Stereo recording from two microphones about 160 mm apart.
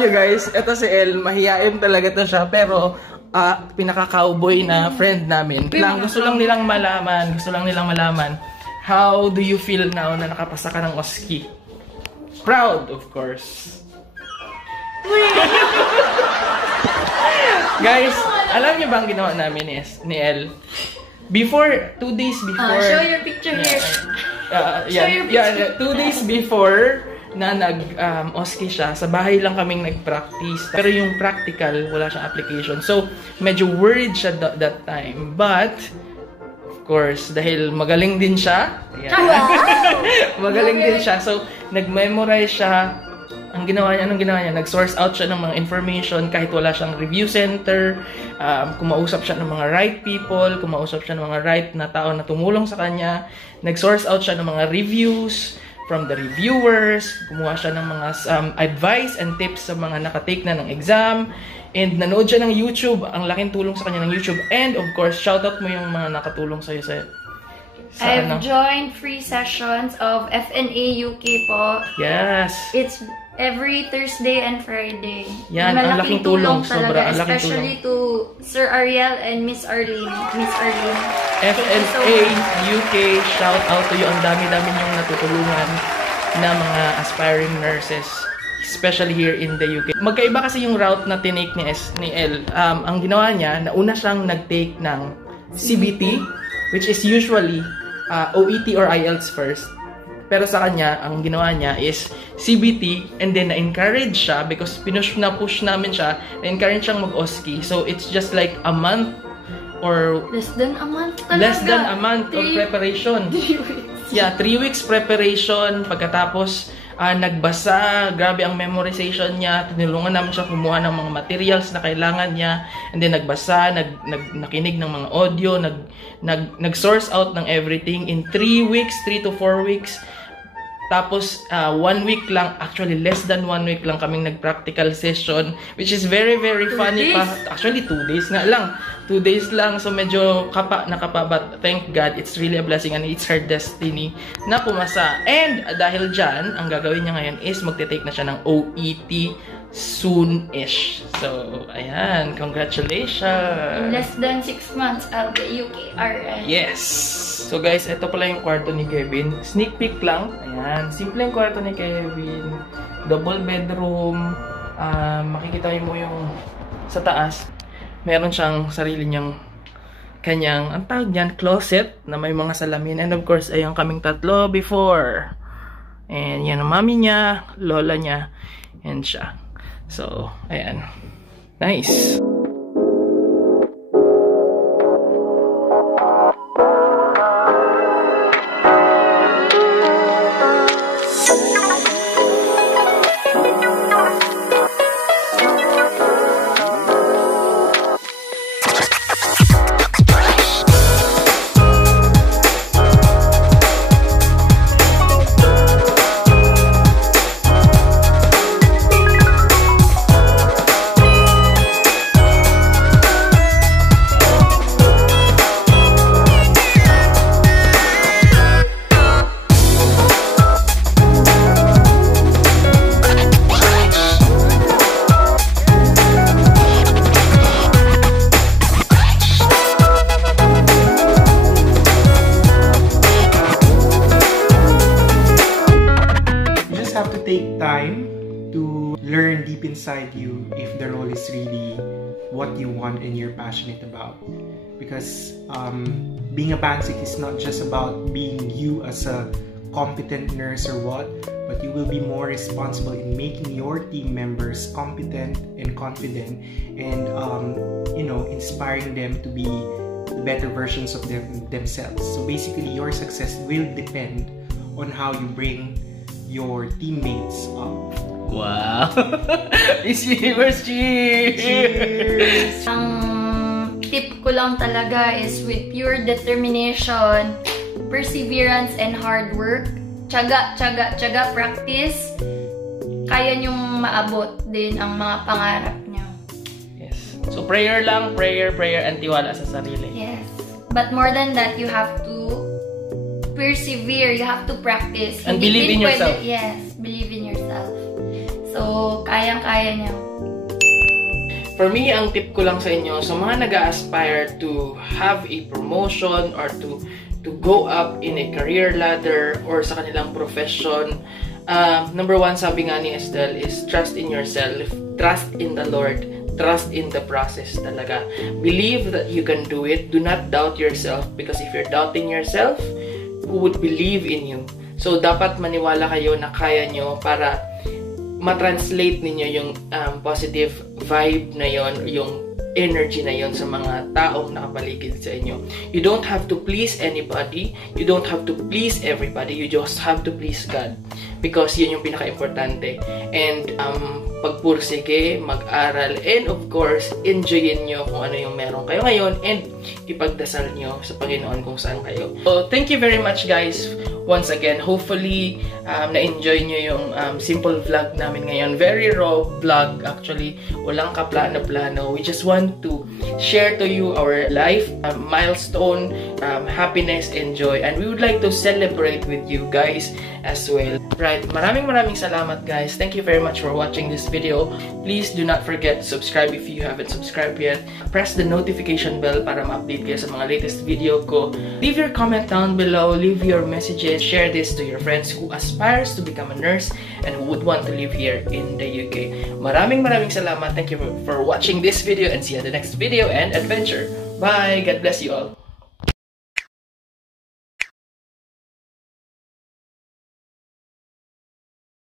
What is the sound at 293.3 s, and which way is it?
A woman's voice, 10° right (ahead or behind).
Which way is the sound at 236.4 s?
Centre (ahead or behind).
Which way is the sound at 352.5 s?
Centre (ahead or behind).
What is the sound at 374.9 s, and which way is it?
Speech, centre (ahead or behind).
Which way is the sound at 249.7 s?
20° right (ahead or behind).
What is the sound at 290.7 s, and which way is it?
A woman's voice, 10° right (ahead or behind).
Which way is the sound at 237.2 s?
15° right (ahead or behind).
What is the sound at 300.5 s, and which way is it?
Music, centre (ahead or behind).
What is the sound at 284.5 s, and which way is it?
A woman's voice, 15° right (ahead or behind).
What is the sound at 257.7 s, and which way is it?
Speech, centre (ahead or behind).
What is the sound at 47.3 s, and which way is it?
Speech, 5° left (ahead or behind).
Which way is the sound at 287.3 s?
5° left (ahead or behind).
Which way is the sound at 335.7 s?
5° right (ahead or behind).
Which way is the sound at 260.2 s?
20° right (ahead or behind).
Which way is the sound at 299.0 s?
10° right (ahead or behind).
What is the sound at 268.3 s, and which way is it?
Speech, 5° left (ahead or behind).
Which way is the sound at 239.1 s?
20° right (ahead or behind).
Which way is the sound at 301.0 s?
Centre (ahead or behind).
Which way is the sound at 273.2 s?
5° right (ahead or behind).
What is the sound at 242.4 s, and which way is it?
Speech, 20° right (ahead or behind).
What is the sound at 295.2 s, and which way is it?
Speech, centre (ahead or behind).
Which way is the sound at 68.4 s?
5° right (ahead or behind).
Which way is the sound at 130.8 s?
Centre (ahead or behind).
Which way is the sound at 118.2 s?
5° left (ahead or behind).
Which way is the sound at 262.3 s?
20° right (ahead or behind).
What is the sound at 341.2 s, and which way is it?
Speech, 5° right (ahead or behind).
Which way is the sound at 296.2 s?
10° right (ahead or behind).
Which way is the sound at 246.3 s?
20° right (ahead or behind).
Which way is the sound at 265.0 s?
20° right (ahead or behind).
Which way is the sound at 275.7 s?
5° right (ahead or behind).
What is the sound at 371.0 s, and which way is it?
Speech, 5° left (ahead or behind).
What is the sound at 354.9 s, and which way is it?
Speech, centre (ahead or behind).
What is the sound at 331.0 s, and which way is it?
Speech, 5° right (ahead or behind).